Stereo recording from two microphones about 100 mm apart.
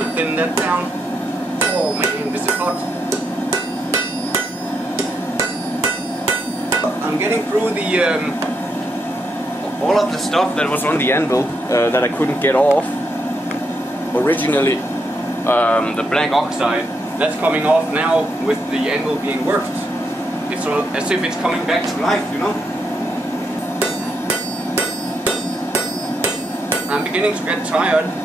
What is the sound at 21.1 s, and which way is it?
Speech, 5° right (ahead or behind).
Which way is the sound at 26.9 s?
10° right (ahead or behind).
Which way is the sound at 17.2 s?
15° right (ahead or behind).